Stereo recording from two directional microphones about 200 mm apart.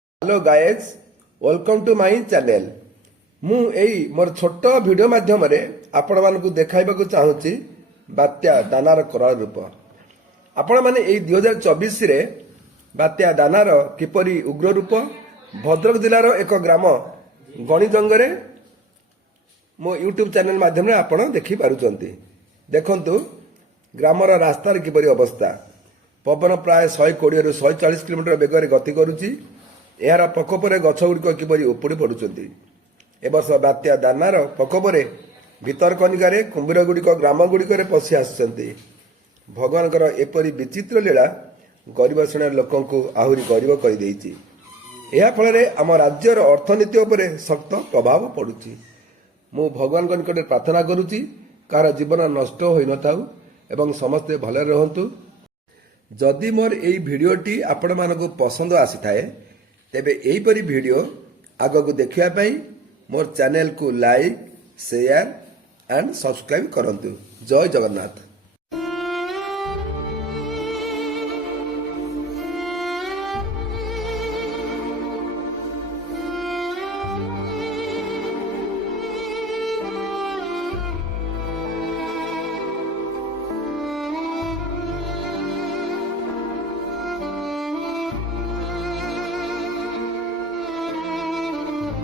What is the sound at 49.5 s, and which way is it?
A man's voice, 40° right (ahead or behind).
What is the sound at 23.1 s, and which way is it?
A man's voice, 35° right (ahead or behind).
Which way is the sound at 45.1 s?
45° right (ahead or behind).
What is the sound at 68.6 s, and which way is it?
Busy signal, centre (ahead or behind).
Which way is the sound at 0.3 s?
40° right (ahead or behind).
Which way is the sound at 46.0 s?
45° right (ahead or behind).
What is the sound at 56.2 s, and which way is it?
A man's voice, 50° right (ahead or behind).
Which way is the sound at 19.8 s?
40° right (ahead or behind).